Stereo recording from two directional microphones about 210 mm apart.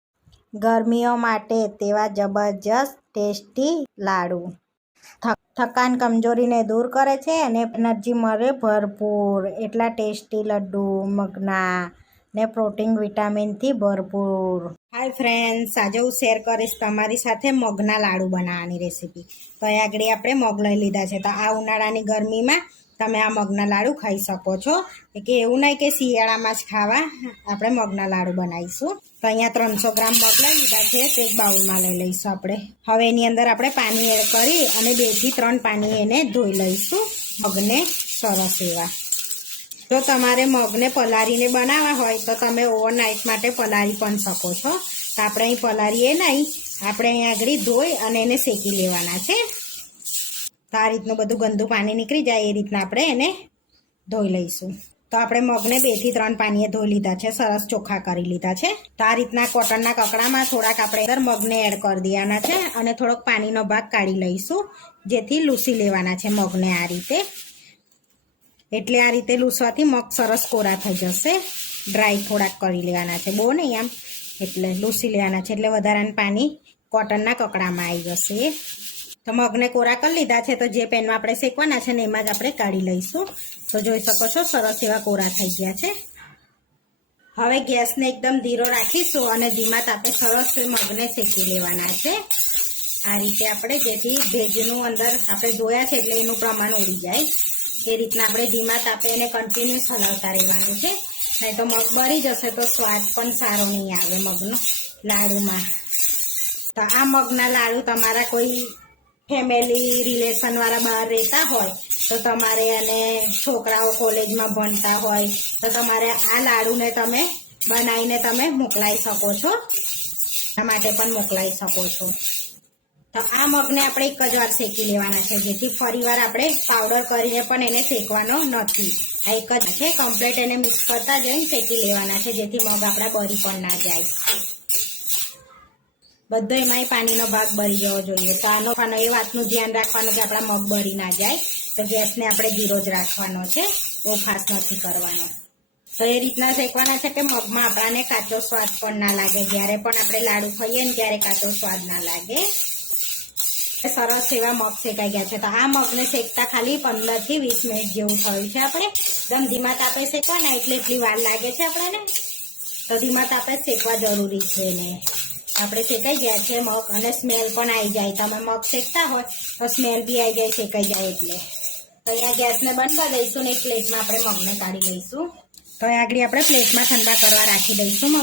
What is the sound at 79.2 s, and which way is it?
Speech, 40° left (ahead or behind).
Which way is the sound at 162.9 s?
35° left (ahead or behind).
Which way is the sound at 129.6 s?
35° left (ahead or behind).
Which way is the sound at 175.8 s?
40° left (ahead or behind).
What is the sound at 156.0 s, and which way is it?
Speech, 30° left (ahead or behind).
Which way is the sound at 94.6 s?
30° left (ahead or behind).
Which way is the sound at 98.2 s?
40° left (ahead or behind).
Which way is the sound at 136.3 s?
35° left (ahead or behind).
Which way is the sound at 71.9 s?
45° left (ahead or behind).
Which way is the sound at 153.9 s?
30° left (ahead or behind).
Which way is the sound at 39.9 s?
40° left (ahead or behind).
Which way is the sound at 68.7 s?
45° left (ahead or behind).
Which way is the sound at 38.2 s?
40° left (ahead or behind).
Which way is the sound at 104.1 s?
45° left (ahead or behind).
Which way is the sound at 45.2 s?
40° left (ahead or behind).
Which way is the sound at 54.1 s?
25° left (ahead or behind).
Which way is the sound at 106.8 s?
35° left (ahead or behind).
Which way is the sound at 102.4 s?
35° left (ahead or behind).